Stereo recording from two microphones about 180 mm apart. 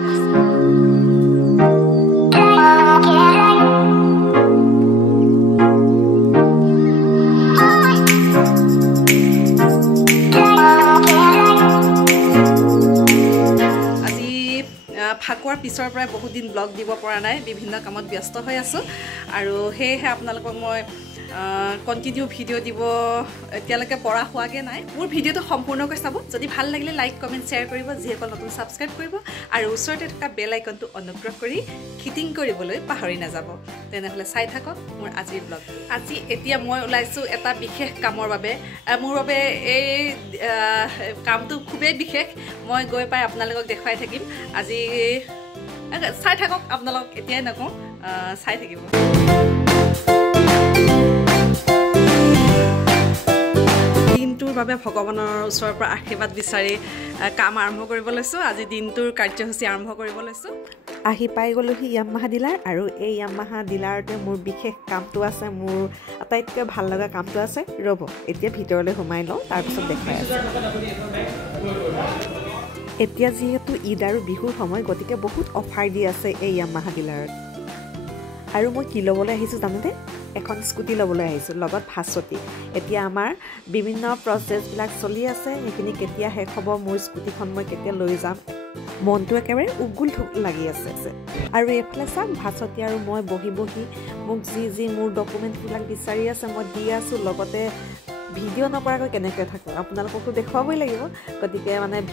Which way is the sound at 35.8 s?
5° right (ahead or behind).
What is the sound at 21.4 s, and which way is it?
Speech, centre (ahead or behind).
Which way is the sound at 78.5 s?
15° left (ahead or behind).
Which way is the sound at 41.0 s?
Centre (ahead or behind).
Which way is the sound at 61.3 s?
25° left (ahead or behind).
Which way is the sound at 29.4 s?
Centre (ahead or behind).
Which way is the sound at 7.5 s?
Centre (ahead or behind).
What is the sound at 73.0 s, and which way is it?
Speech, 20° left (ahead or behind).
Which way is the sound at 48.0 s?
Centre (ahead or behind).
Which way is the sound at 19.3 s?
Centre (ahead or behind).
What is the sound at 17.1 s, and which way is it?
A woman's voice, centre (ahead or behind).